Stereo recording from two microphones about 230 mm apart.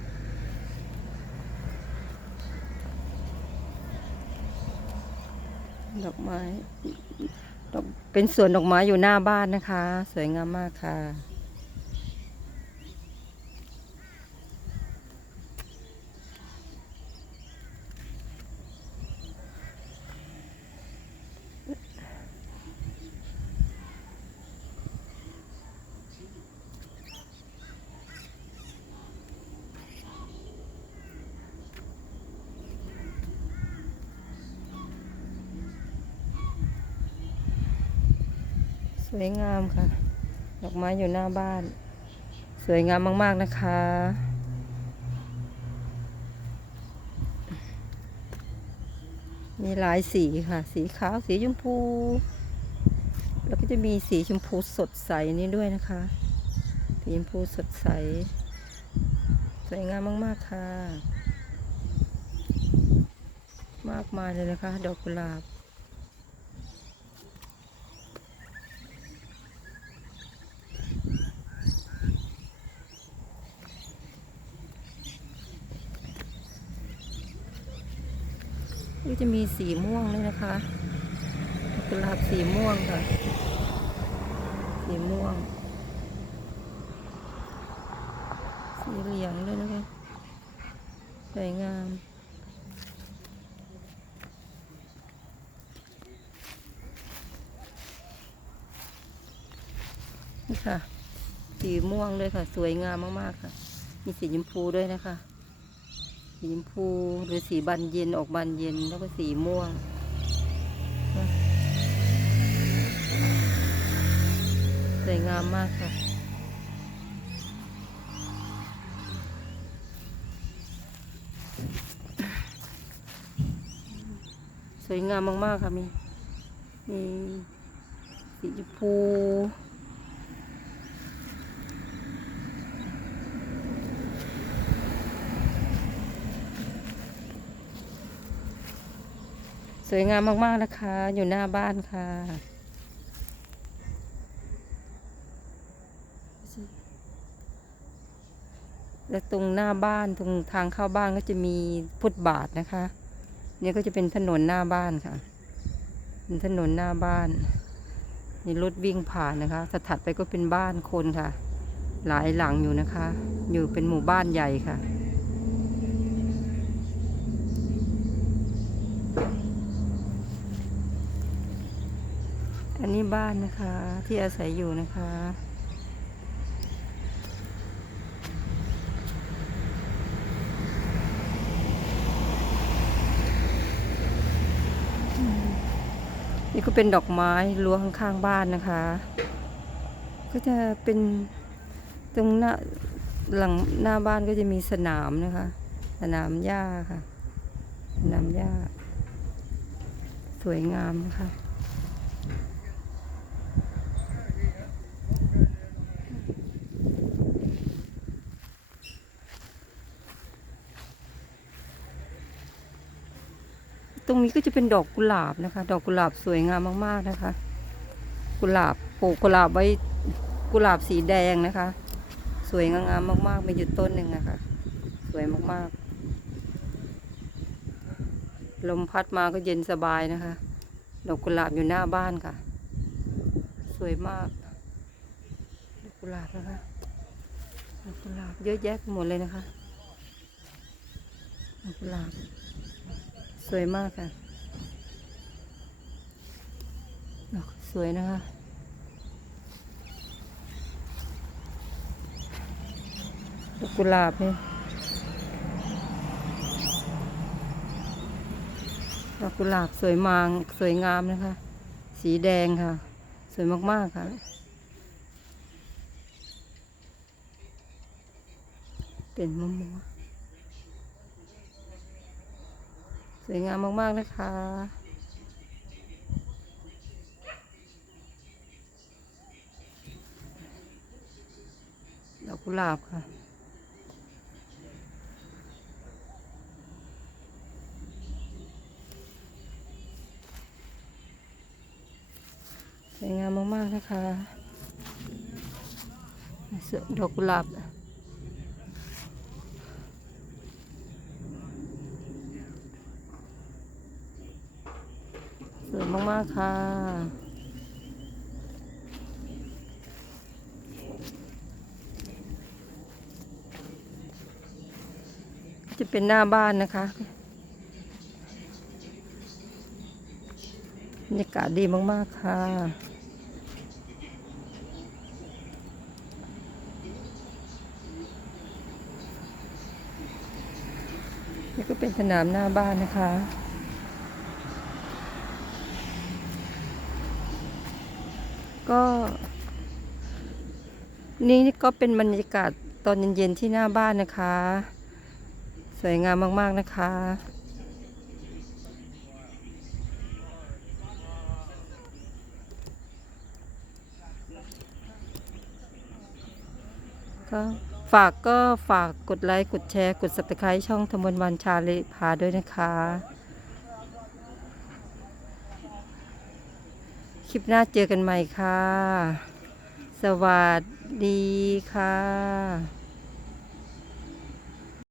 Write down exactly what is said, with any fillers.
ดอกไม้เป็นสวนดอกไม้อยู่หน้าบ้านนะคะสวยงามมากค่ะสวยงามค่ะดอกไม้อยู่หน้าบ้านสวยงามมากๆนะคะมีหลายสีค่ะสีขาวสีชมพูแล้วก็จะมีสีชมพูสดใสนี่ด้วยนะคะสีชมพูสดใสสวยงามมากๆค่ะมากมายเลยนะคะดอกกุหลาบก็จะมีสีม่วงเลยนะคะกุหลาบสีม่วงค่ะสีม่วงสีเหลืองเลยนะคะสวยงามนี่ค่ะสีม่วงเลยค่ะสวยงามมากๆค่ะมีสีชมพูด้วยนะคะสีชมพูหรือสีบานเย็นออกบานเย็นแล้วก็สีม่วงสวยงามมากค่ะสวยงามมากๆค่ะมีมีสีชมพูสวยงามมากๆนะคะอยู่หน้าบ้านค่ะและตรงหน้าบ้านตรงทางเข้าบ้านก็จะมีฟุตบาทนะคะนี่ก็จะเป็นถนนหน้าบ้านค่ะเป็นถนนหน้าบ้านมีรถวิ่งผ่านนะคะถัดไปก็เป็นบ้านคนค่ะหลายหลังอยู่นะคะอยู่เป็นหมู่บ้านใหญ่ค่ะอันนี้บ้านนะคะที่อาศัยอยู่นะคะนี่ก็เป็นดอกไม้รั้วข้างๆบ้านนะคะก็จะเป็น ตรงหน้าหลังหน้าบ้านก็จะมีสนามนะคะสนามหญ้าค่ะสนามหญ้าสวยงามนะคะตรงนี้ก็จะเป็นดอกกุหลาบนะคะดอกกุหลาบสวยงามมากๆนะคะกุหลาบปลูกกุหลาบไว้กุหลาบสีแดงนะคะสวยงามมากๆมีอยู่ต้นหนึ่งนะคะสวยมากๆลมพัดมาก็เย็นสบายนะคะดอกกุหลาบอยู่หน้าบ้านค่ะสวยมากดอกกุหลาบนะคะดอกกุหลาบเยอะแยะหมดเลยนะคะดอกกุหลาบสวยมากค่ะดอกสวยนะคะดอกกุหลาบเนี่ยดอกกุหลาบสวยมากสวยงามนะคะสีแดงค่ะสวยมากๆค่ะเป็นมะม่วงสวยงามมากๆนะคะดอกกุหลาบค่ะสวยงามมากๆนะคะดอกกุหลาบสวยมากๆค่ะจะเป็นหน้าบ้านนะคะบรรยากาศดีมากๆค่ะนี่ก็เป็นสนามหน้าบ้านนะคะก็นี่ก็เป็นบรรยากาศตอนเย็นๆที่หน้าบ้านนะคะสวยงามมากๆนะคะก็ฝากก็ฝากกดไลค์กดแชร์กด ซับสไครบ์ ช่องธมนต์วันชาลีพาด้วยนะคะคลิปหน้าเจอกันใหม่ค่ะสวัสดีค่ะ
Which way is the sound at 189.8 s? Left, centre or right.
Left.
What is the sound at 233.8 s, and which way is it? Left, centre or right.
Speech, centre.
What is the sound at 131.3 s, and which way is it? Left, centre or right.
Vehicle, right.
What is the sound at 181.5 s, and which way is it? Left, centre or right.
Waves, left.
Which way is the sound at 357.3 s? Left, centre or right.
Centre.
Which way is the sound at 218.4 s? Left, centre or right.
Centre.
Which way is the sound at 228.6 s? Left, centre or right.
Centre.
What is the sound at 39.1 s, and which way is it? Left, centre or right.
Speech, centre.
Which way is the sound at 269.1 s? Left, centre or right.
Centre.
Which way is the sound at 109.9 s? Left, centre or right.
Right.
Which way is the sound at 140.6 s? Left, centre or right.
Centre.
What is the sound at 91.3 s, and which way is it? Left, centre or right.
Speech, centre.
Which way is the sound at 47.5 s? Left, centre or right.
Centre.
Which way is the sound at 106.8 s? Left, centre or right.
Centre.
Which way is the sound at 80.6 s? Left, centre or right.
Left.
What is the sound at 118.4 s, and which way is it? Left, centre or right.
Music, centre.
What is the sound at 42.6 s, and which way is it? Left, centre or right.
Speech, centre.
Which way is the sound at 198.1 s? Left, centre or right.
Centre.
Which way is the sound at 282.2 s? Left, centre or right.
Centre.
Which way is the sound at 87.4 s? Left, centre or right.
Centre.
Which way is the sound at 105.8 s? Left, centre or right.
Right.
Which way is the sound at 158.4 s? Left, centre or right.
Centre.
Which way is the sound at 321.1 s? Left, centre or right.
Centre.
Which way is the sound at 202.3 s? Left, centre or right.
Left.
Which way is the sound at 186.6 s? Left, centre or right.
Centre.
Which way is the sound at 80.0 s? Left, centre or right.
Left.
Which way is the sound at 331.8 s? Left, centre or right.
Centre.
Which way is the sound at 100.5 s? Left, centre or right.
Centre.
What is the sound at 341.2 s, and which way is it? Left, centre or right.
Speech, centre.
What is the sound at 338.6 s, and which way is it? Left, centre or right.
Speech, centre.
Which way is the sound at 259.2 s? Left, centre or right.
Centre.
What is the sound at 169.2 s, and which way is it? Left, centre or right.
Cricket, centre.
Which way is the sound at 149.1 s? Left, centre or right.
Centre.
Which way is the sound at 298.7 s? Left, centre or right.
Centre.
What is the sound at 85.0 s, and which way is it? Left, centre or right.
Speech, right.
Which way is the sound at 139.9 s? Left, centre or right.
Centre.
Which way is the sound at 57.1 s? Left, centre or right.
Centre.